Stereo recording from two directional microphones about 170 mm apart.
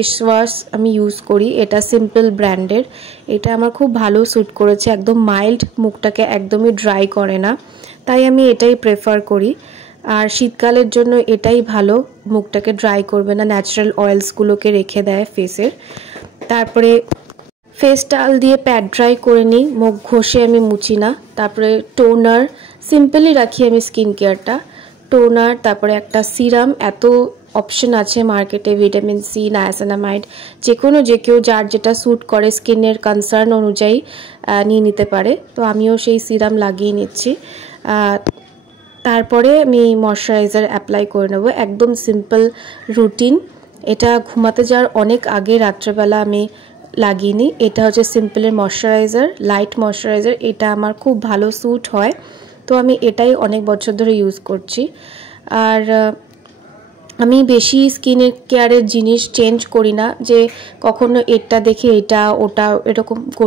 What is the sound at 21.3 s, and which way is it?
A woman's voice, 35° right (ahead or behind).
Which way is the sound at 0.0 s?
35° right (ahead or behind).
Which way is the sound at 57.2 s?
35° right (ahead or behind).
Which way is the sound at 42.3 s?
30° right (ahead or behind).